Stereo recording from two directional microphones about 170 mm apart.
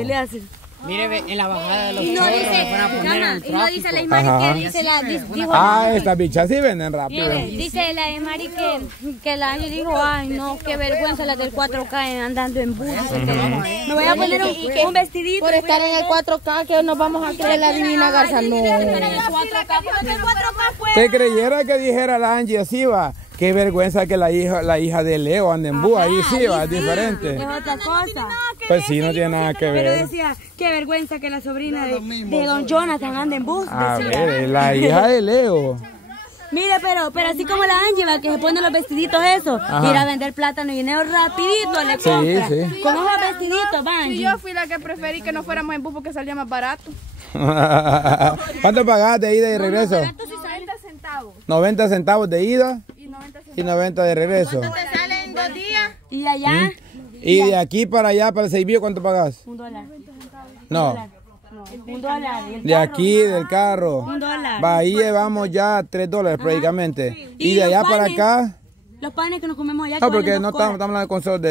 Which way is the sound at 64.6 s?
20° right (ahead or behind).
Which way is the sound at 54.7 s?
90° left.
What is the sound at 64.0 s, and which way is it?
Speech, 45° left (ahead or behind).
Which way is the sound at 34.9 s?
20° left (ahead or behind).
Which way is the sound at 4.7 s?
25° left (ahead or behind).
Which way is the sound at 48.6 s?
35° right (ahead or behind).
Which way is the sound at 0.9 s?
45° right (ahead or behind).